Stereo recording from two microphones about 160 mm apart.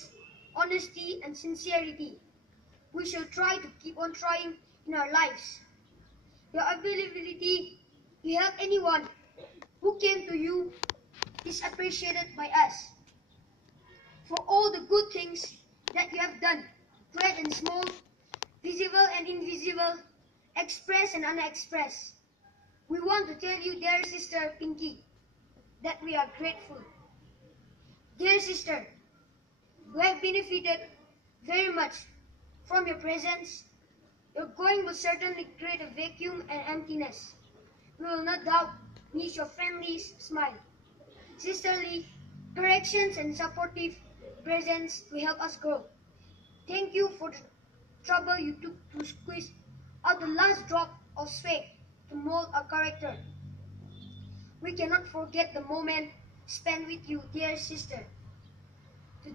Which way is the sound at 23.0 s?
15° left (ahead or behind).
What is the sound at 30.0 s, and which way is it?
A woman's voice, 20° left (ahead or behind).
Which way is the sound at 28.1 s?
20° left (ahead or behind).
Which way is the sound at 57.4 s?
20° left (ahead or behind).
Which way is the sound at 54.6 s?
15° left (ahead or behind).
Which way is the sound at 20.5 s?
20° left (ahead or behind).